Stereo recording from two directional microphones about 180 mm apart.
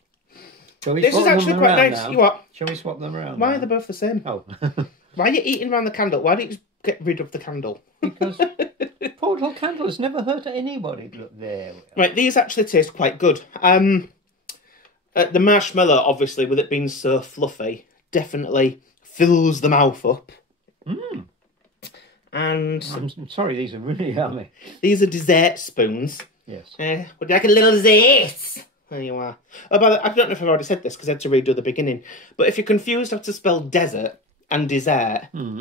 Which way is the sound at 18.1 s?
45° left (ahead or behind).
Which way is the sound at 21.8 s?
70° left (ahead or behind).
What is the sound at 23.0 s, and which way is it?
Speech, 30° right (ahead or behind).